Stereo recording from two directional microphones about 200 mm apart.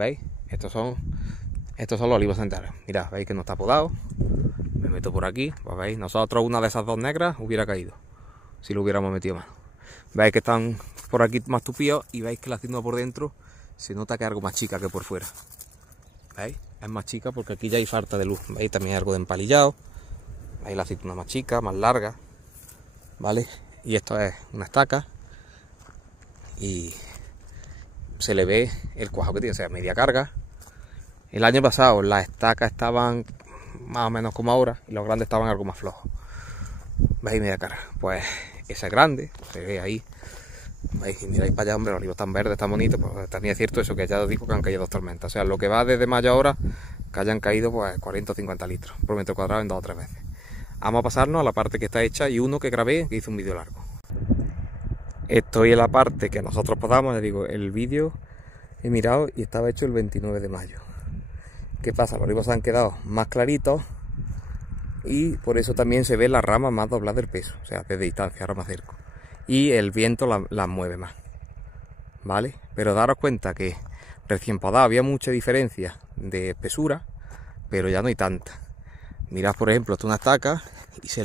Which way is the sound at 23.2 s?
25° right (ahead or behind).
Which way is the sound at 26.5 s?
20° right (ahead or behind).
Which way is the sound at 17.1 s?
20° right (ahead or behind).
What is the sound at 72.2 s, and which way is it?
Speech, 10° left (ahead or behind).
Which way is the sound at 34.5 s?
5° left (ahead or behind).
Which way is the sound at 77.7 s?
5° right (ahead or behind).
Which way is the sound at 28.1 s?
25° right (ahead or behind).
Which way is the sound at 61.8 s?
15° left (ahead or behind).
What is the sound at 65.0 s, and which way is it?
Speech, 15° left (ahead or behind).